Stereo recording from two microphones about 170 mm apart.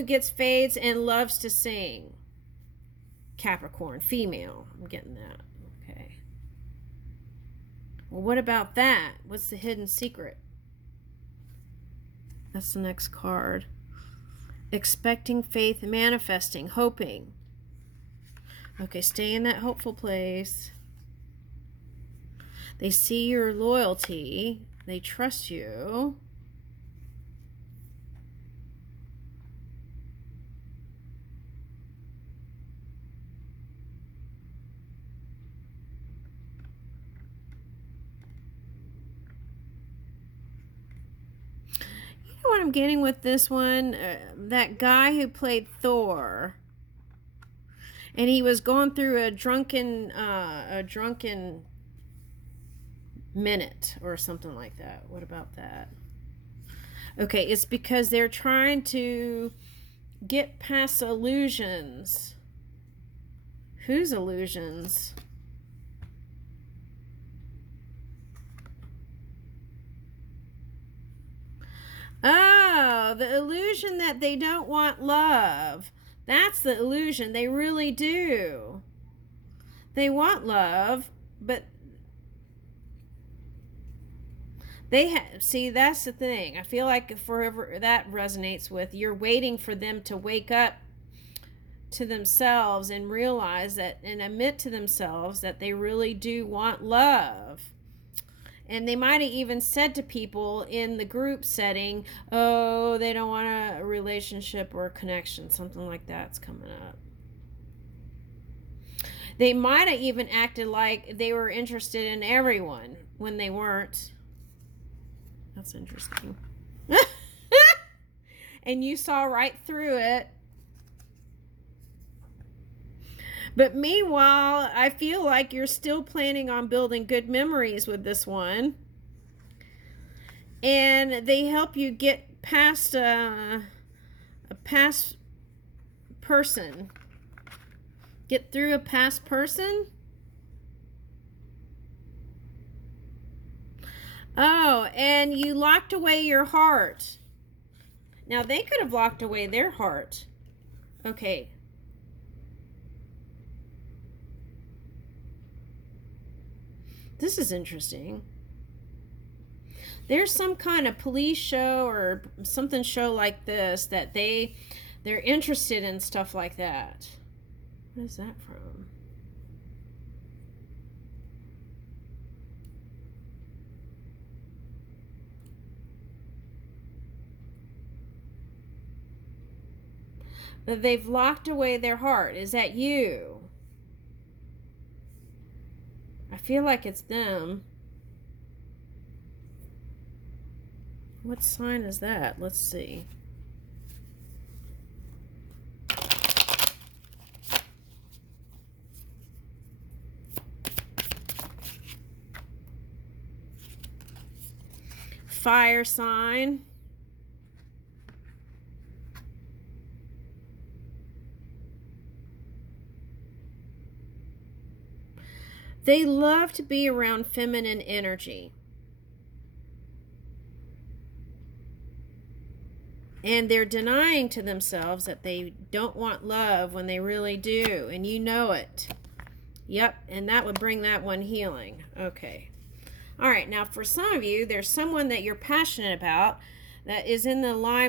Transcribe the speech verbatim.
gets fades and loves to sing. Capricorn, female. I'm getting that. Okay. Well, what about that? What's the hidden secret? That's the next card. Expecting, faith, manifesting, hoping. Okay, stay in that hopeful place. They see your loyalty. They trust you. You know what I'm getting with this one? Uh, that guy who played Thor. And he was going through a drunken, uh, a drunken minute or something like that. What about that? Okay, it's because they're trying to get past illusions. Whose illusions? Oh, the illusion that they don't want love. That's the illusion. They really do. They want love, but they have, see, that's the thing. I feel like forever that resonates with, you're waiting for them to wake up to themselves and realize that, and admit to themselves that they really do want love. And they might have even said to people in the group setting, oh, they don't want a relationship or a connection. Something like that's coming up. They might have even acted like they were interested in everyone when they weren't. That's interesting. And you saw right through it. But meanwhile, I feel like you're still planning on building good memories with this one. And they help you get past a, a past person. Get through a past person? Oh, and you locked away your heart. Now, they could have locked away their heart. Okay. This is interesting. There's some kind of police show or something show like this that they, they're interested in stuff like that. What is that from? That they've locked away their heart. Is that you? I feel like it's them. What sign is that? Let's see. Fire sign. They love to be around feminine energy. And they're denying to themselves that they don't want love when they really do. And you know it. Yep, and that would bring that one healing. Okay. All right, now for some of you, there's someone that you're passionate about that is in the line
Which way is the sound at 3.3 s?
50° right (ahead or behind).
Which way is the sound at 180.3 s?
40° right (ahead or behind).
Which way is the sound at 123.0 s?
40° right (ahead or behind).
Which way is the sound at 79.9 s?
50° right (ahead or behind).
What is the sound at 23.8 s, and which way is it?
Speech, 45° right (ahead or behind).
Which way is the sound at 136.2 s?
45° right (ahead or behind).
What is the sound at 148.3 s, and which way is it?
A woman's voice, 45° right (ahead or behind).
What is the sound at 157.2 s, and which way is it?
A woman's voice, 50° right (ahead or behind).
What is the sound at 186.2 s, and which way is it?
Speech, 35° right (ahead or behind).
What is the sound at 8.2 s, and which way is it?
Speech, 50° right (ahead or behind).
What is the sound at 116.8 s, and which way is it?
Hiccup, 45° right (ahead or behind).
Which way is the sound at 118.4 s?
45° right (ahead or behind).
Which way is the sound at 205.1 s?
45° right (ahead or behind).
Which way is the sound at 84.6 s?
50° right (ahead or behind).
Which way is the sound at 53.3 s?
50° right (ahead or behind).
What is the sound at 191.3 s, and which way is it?
Speech, 50° right (ahead or behind).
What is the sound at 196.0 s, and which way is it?
Typewriter, 45° right (ahead or behind).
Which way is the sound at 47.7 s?
45° right (ahead or behind).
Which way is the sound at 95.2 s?
45° right (ahead or behind).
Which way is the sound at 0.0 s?
50° right (ahead or behind).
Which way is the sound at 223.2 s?
50° right (ahead or behind).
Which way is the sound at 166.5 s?
40° right (ahead or behind).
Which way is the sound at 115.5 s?
40° right (ahead or behind).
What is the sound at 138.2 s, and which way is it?
Speech, 50° right (ahead or behind).